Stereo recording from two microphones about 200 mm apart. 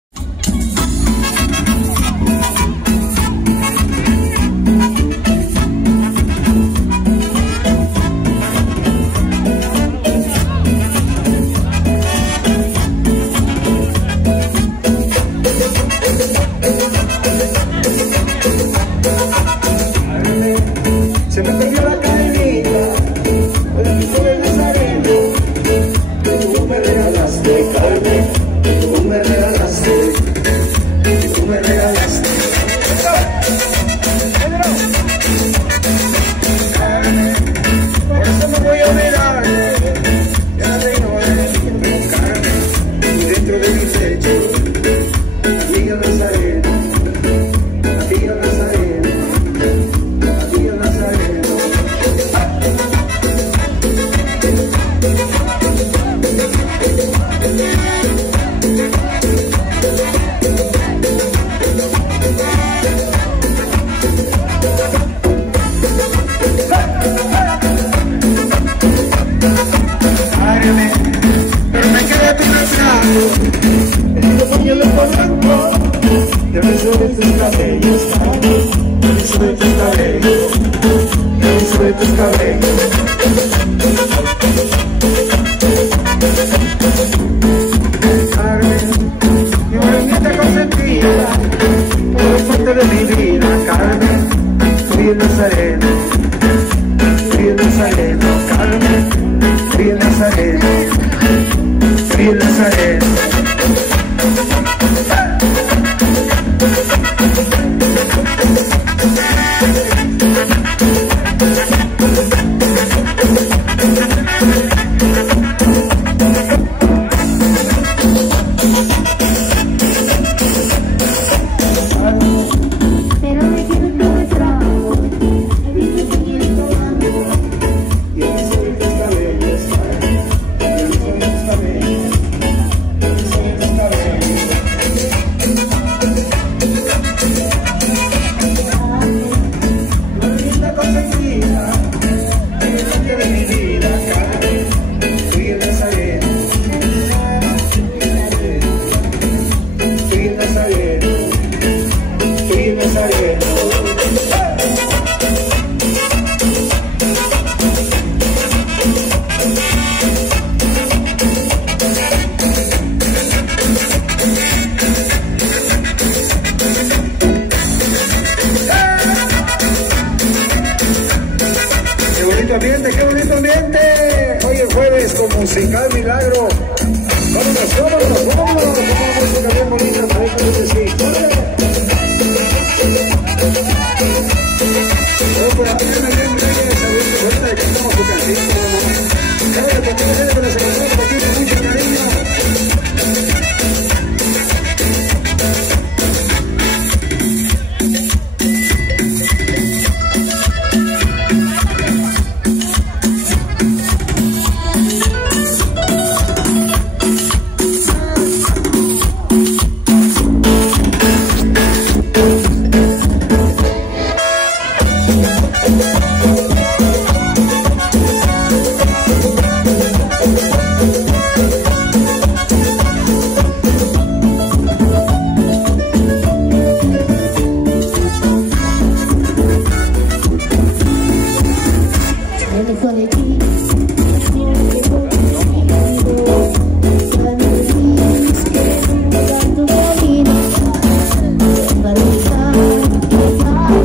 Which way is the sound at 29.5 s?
55° right (ahead or behind).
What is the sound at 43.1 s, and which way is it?
Music, 60° right (ahead or behind).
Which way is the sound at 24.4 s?
50° right (ahead or behind).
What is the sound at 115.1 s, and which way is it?
Music, 10° left (ahead or behind).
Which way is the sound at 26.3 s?
50° right (ahead or behind).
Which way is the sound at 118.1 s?
30° left (ahead or behind).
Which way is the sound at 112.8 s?
10° left (ahead or behind).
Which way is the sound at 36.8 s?
60° right (ahead or behind).